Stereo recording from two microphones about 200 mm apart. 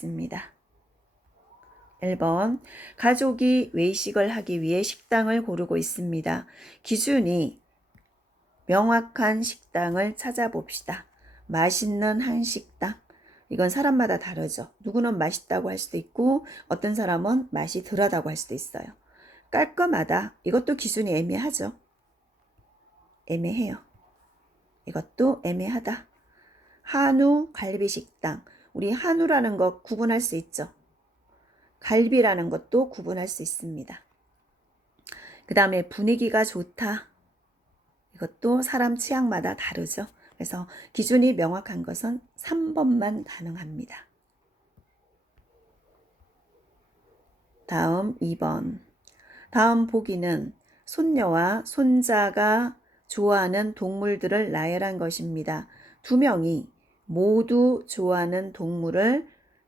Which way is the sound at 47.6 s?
15° right (ahead or behind).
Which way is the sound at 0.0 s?
10° right (ahead or behind).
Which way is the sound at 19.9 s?
15° right (ahead or behind).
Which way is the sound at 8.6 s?
10° right (ahead or behind).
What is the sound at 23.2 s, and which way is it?
Speech, 15° right (ahead or behind).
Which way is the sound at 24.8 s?
15° right (ahead or behind).